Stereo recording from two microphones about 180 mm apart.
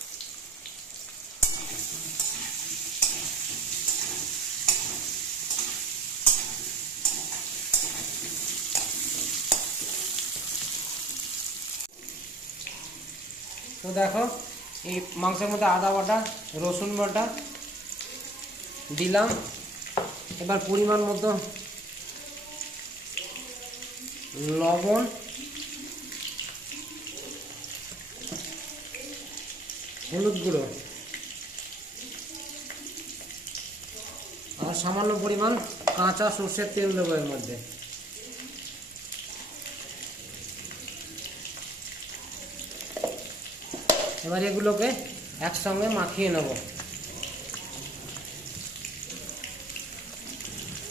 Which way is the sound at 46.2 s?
5° right (ahead or behind).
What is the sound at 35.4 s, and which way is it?
Stir, 20° right (ahead or behind).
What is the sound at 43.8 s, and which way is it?
Frying, 5° right (ahead or behind).